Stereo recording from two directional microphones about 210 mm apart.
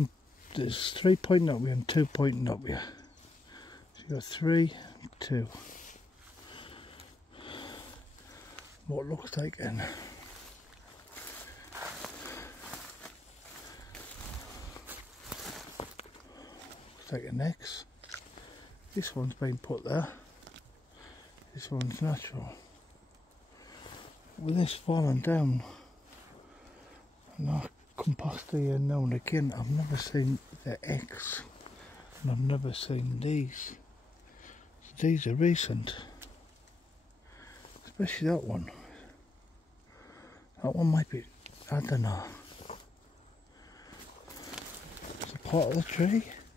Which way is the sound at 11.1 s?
10° left (ahead or behind).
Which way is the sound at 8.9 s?
15° left (ahead or behind).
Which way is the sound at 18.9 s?
10° left (ahead or behind).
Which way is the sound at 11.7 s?
10° right (ahead or behind).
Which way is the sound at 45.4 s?
30° left (ahead or behind).